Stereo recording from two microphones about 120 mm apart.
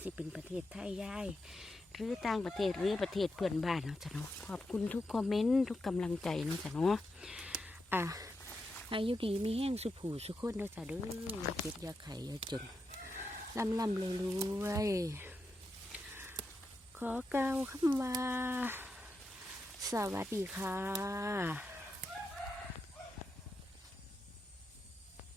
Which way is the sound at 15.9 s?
20° right (ahead or behind).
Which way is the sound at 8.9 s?
45° right (ahead or behind).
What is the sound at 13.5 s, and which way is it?
Speech, 25° right (ahead or behind).